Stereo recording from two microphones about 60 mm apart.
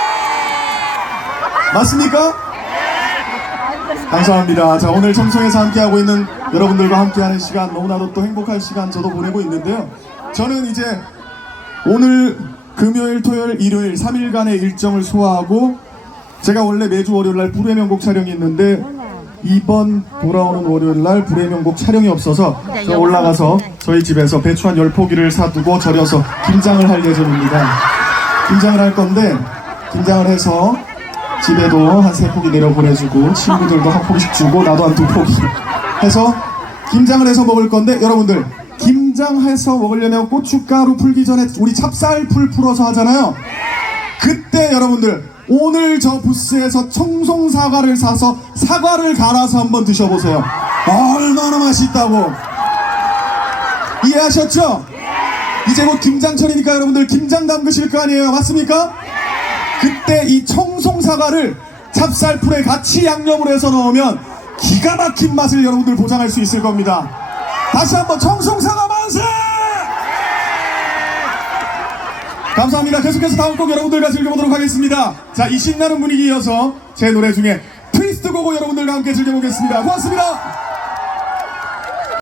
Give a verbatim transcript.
맞습니까? 감사합니다. 자, 오늘 청송에서 함께하고 있는 여러분들과 함께하는 시간 너무나도 또 행복한 시간 저도 보내고 있는데요. 저는 이제 오늘 금요일, 토요일, 일요일 삼 일간의 일정을 소화하고 제가 원래 매주 월요일날 불의 명곡 촬영이 있는데 이번 돌아오는 월요일날 불의 명곡 촬영이 없어서 저 올라가서 저희 집에서 배추 한 열 포기를 사두고 절여서 김장을 할 예정입니다. 김장을 할 건데 김장을 해서 집에도 한 세 포기 내려보내주고 친구들도 한 포기씩 주고 나도 한 두 포기 해서 김장을 해서 먹을 건데 여러분들 김장해서 먹으려면 고춧가루 풀기 전에 우리 찹쌀풀 풀어서 하잖아요. 그때 여러분들 오늘 저 부스에서 청송 사과를 사서 사과를 갈아서 한번 드셔보세요. 얼마나 맛있다고. 이해하셨죠? 이제 곧 김장철이니까 여러분들 김장 담그실 거 아니에요. 맞습니까? 그때 이 청송 사과를 찹쌀풀에 같이 양념을 해서 넣으면 기가 막힌 맛을 여러분들 보장할 수 있을 겁니다. 다시 한번 청송 사과 만세! 감사합니다. 계속해서 다음 곡 여러분들과 즐겨보도록 하겠습니다. 자, 이 신나는 분위기 이어서 제 노래 중에 트위스트 곡을 여러분들과 함께 즐겨보겠습니다. 고맙습니다.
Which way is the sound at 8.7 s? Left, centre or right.
Left.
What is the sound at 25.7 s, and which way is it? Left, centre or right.
Speech, left.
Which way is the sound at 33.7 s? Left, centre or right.
Left.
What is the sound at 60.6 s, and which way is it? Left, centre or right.
Music, left.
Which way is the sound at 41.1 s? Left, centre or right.
Left.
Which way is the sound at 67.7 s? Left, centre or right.
Left.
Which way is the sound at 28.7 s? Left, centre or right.
Left.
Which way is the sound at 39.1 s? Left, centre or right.
Left.